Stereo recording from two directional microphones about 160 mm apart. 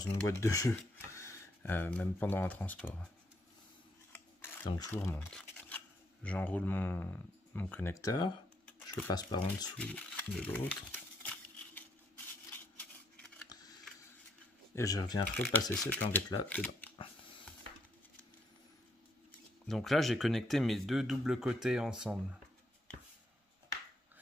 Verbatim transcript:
une boîte de jeu, euh, même pendant un transport. Donc je vous remonte. J'enroule mon, mon connecteur, je le passe par en dessous de l'autre. Et je viens repasser cette languette-là dedans. Donc là, j'ai connecté mes deux doubles côtés ensemble.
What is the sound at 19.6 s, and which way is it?
Speech, centre (ahead or behind).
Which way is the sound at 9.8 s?
10° left (ahead or behind).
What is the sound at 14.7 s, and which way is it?
Speech, 20° left (ahead or behind).